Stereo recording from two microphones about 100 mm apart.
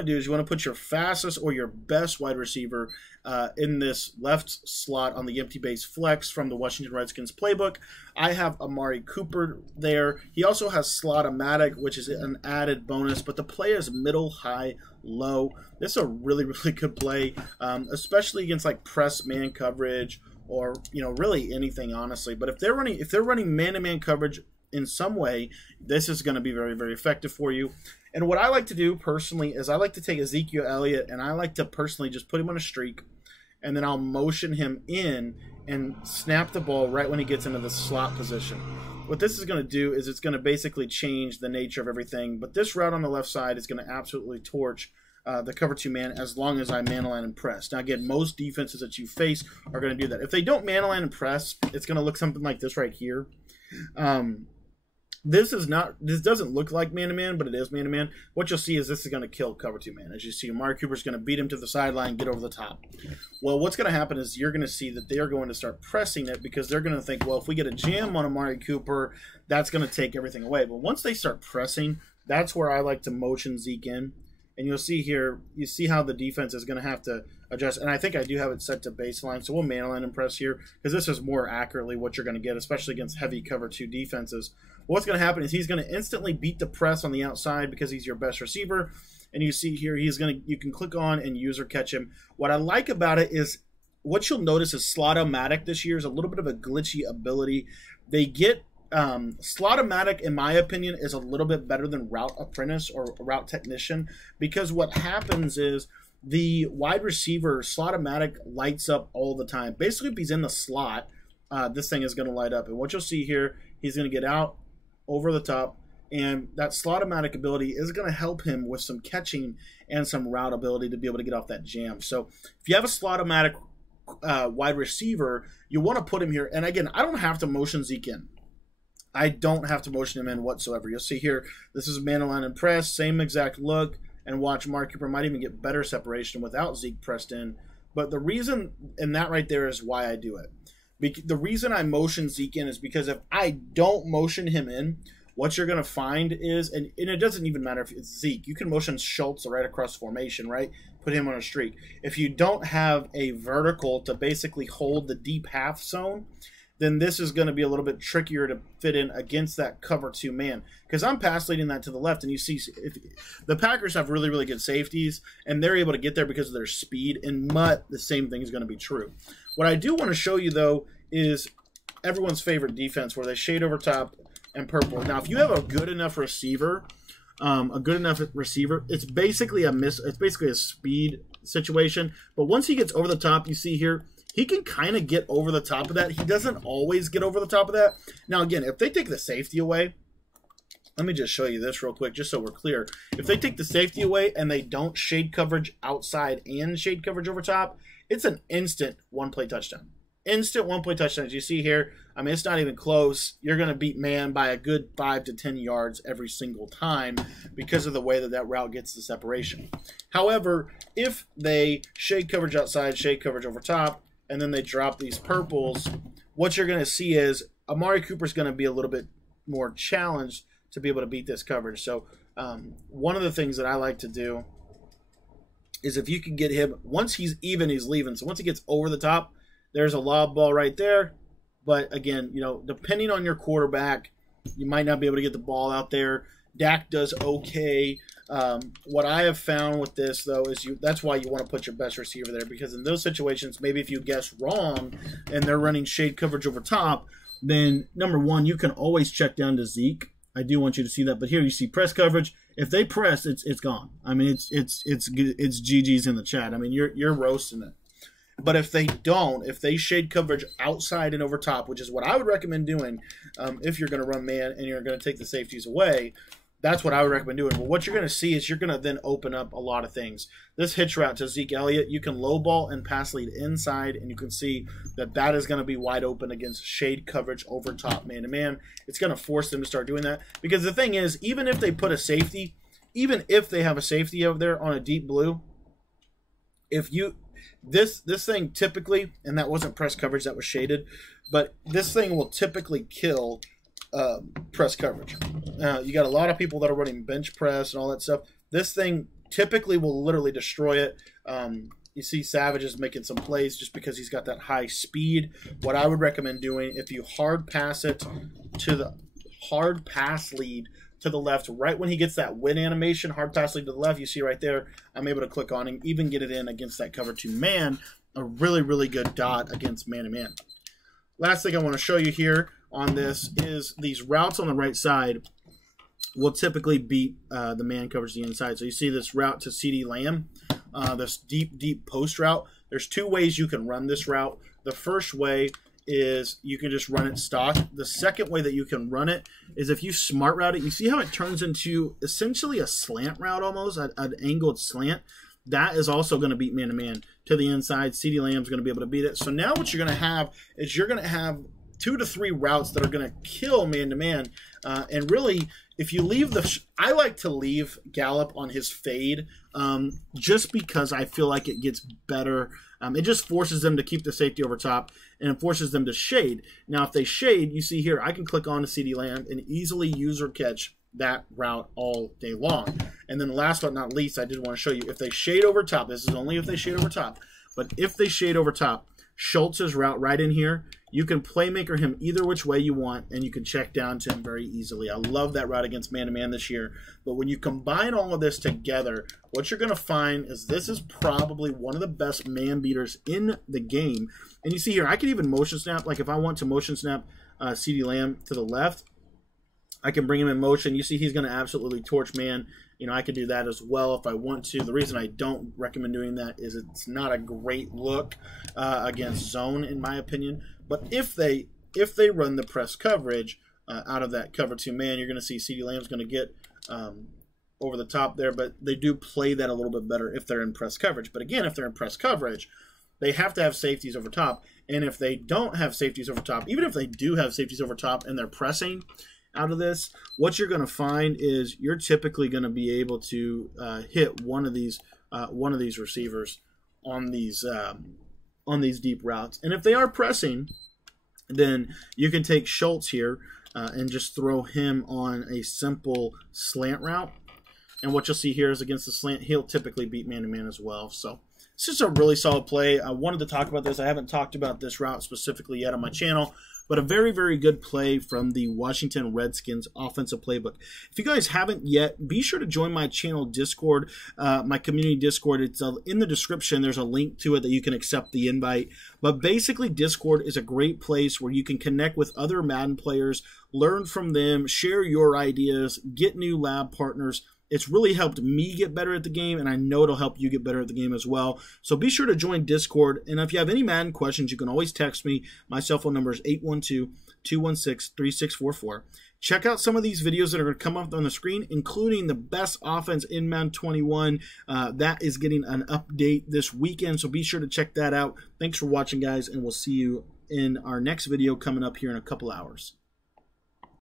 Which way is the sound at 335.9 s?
5° right (ahead or behind).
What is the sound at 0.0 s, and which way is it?
Speech, centre (ahead or behind).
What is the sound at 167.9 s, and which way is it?
Speech, centre (ahead or behind).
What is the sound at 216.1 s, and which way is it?
Speech, 5° right (ahead or behind).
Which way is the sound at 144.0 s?
Centre (ahead or behind).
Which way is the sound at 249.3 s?
20° right (ahead or behind).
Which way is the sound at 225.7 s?
5° right (ahead or behind).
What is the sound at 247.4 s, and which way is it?
Speech, 25° right (ahead or behind).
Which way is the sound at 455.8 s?
Centre (ahead or behind).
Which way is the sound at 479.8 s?
Centre (ahead or behind).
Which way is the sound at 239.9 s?
5° right (ahead or behind).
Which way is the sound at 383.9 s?
5° right (ahead or behind).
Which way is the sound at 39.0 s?
5° right (ahead or behind).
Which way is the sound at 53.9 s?
10° right (ahead or behind).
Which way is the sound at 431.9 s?
5° right (ahead or behind).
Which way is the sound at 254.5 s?
5° right (ahead or behind).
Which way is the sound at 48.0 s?
Centre (ahead or behind).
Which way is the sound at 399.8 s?
10° right (ahead or behind).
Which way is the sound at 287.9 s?
5° right (ahead or behind).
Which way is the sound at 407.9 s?
5° right (ahead or behind).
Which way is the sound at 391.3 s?
5° right (ahead or behind).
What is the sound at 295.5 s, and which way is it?
Speech, centre (ahead or behind).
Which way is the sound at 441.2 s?
10° right (ahead or behind).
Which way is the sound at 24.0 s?
Centre (ahead or behind).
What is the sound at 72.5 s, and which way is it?
Speech, 5° right (ahead or behind).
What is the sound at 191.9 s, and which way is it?
Speech, centre (ahead or behind).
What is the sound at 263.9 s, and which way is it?
Speech, 5° right (ahead or behind).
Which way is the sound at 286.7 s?
5° right (ahead or behind).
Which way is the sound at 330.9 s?
Centre (ahead or behind).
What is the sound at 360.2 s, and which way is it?
Speech, 5° right (ahead or behind).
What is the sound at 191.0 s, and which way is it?
Speech, 5° right (ahead or behind).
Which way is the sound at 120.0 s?
Centre (ahead or behind).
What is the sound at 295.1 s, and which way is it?
Speech, 20° right (ahead or behind).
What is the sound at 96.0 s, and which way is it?
Speech, centre (ahead or behind).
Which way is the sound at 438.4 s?
20° right (ahead or behind).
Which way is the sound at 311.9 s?
5° right (ahead or behind).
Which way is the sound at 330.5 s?
10° left (ahead or behind).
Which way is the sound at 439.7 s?
5° right (ahead or behind).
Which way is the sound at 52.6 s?
25° right (ahead or behind).